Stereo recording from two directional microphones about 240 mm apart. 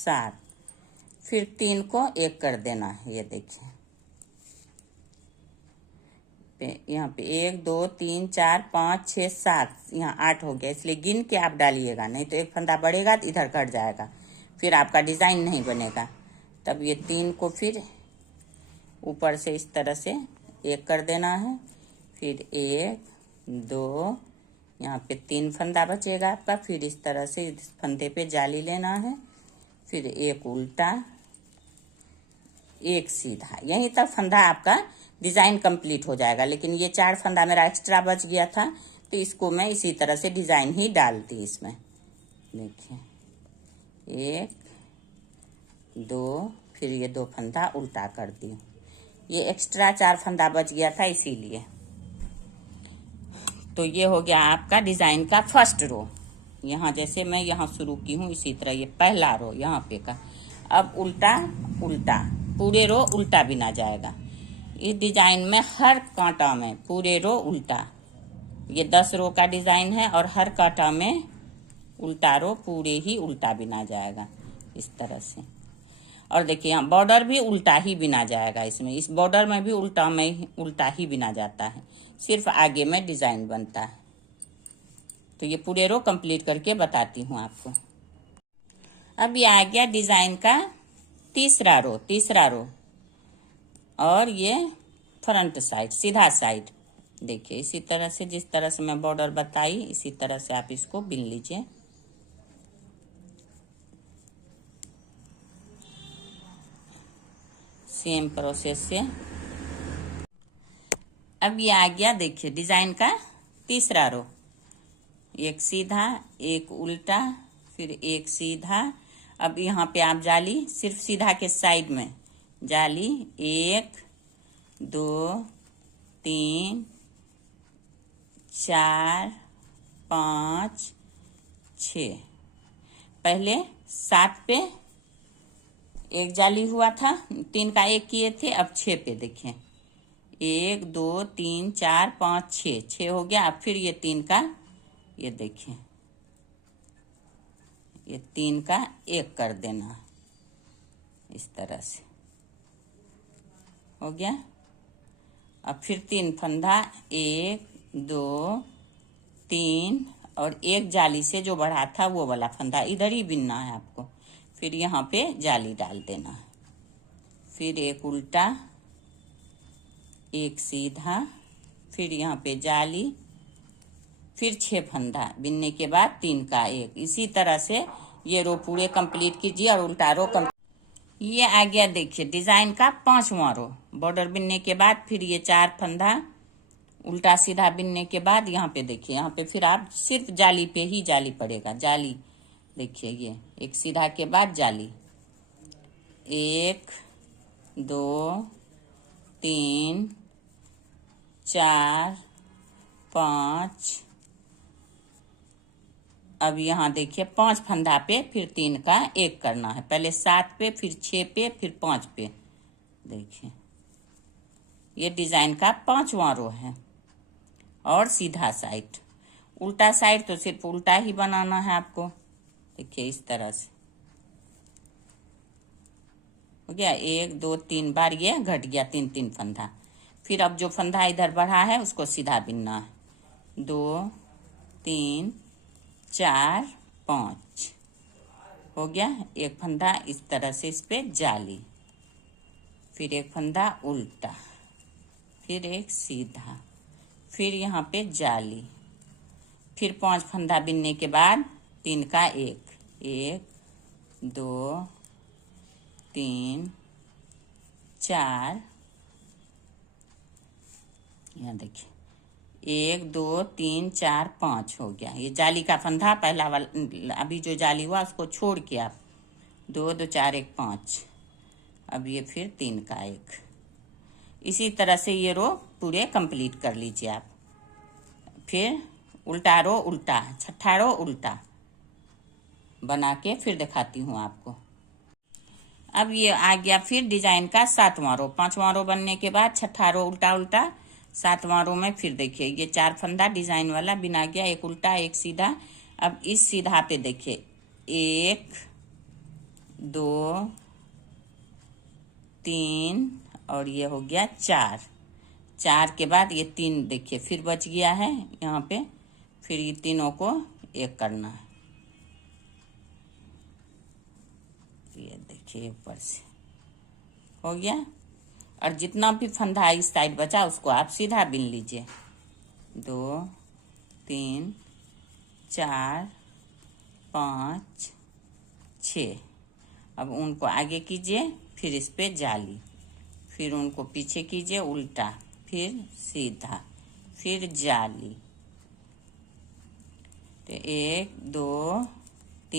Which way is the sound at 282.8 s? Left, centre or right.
Left.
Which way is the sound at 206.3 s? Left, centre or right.
Left.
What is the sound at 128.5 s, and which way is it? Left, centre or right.
Speech, left.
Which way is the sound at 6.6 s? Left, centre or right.
Centre.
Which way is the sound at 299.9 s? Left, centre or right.
Left.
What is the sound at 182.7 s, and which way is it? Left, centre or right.
A woman's voice, left.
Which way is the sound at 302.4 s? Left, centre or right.
Left.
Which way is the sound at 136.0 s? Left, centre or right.
Centre.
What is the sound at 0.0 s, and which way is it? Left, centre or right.
Speech, centre.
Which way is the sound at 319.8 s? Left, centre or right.
Left.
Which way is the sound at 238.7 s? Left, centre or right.
Left.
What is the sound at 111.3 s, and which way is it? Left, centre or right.
A woman's voice, left.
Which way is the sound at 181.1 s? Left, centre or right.
Left.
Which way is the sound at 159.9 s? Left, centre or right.
Left.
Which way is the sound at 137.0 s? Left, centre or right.
Left.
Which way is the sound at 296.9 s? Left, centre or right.
Left.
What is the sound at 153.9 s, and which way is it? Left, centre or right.
Speech, left.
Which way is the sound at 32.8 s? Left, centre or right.
Centre.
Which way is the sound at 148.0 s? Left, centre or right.
Left.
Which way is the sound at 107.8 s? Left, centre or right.
Left.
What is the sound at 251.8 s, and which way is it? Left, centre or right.
Speech, left.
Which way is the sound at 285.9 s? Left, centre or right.
Left.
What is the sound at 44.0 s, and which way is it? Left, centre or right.
Speech, centre.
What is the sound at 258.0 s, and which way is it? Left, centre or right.
Speech, left.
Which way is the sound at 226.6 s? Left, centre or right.
Left.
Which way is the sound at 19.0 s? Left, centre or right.
Centre.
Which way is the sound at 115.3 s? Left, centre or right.
Left.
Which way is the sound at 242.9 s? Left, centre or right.
Left.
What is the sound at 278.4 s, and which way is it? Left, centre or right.
A woman's voice, left.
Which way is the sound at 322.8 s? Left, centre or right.
Left.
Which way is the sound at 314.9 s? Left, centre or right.
Left.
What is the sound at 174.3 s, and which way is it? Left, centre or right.
Speech, left.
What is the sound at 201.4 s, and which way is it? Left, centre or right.
A woman's voice, left.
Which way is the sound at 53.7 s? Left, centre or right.
Left.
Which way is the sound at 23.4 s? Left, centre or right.
Centre.